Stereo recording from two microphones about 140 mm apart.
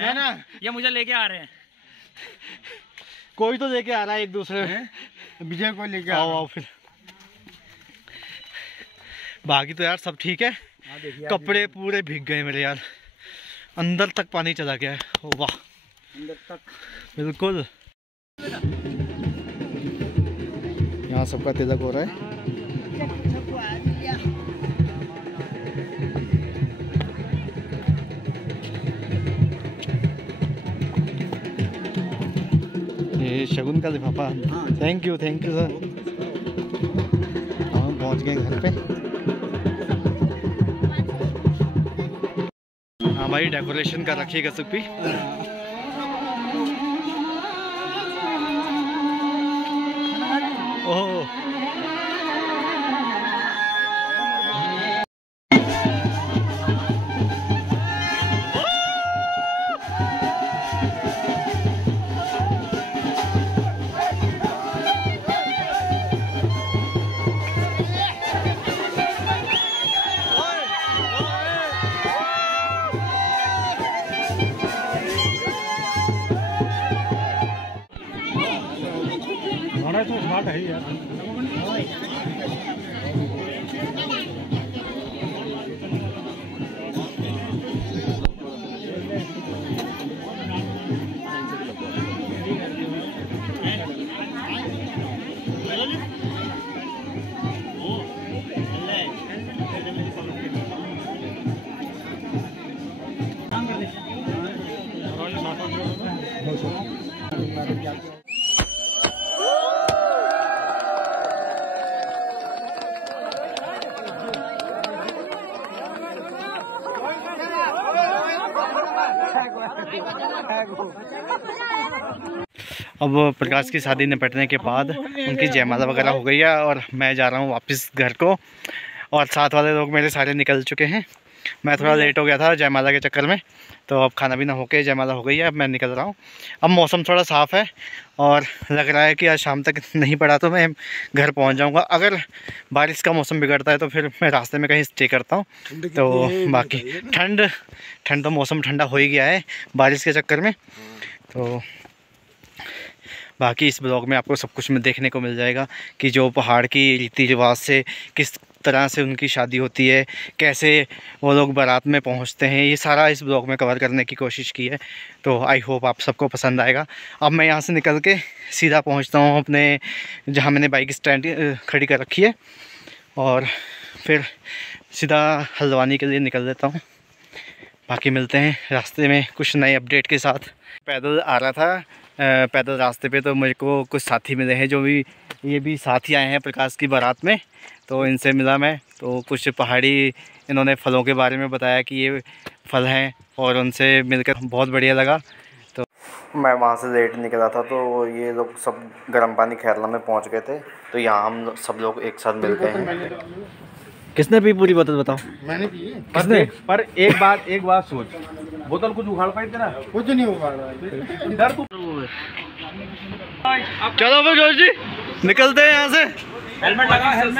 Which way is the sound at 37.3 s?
20° left (ahead or behind).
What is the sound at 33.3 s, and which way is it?
Speech, centre (ahead or behind).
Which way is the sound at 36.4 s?
35° left (ahead or behind).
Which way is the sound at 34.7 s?
15° right (ahead or behind).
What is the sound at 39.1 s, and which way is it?
Music, 15° left (ahead or behind).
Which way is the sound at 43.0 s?
Centre (ahead or behind).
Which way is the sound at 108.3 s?
10° right (ahead or behind).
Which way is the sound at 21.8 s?
30° left (ahead or behind).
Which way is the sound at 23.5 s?
70° left (ahead or behind).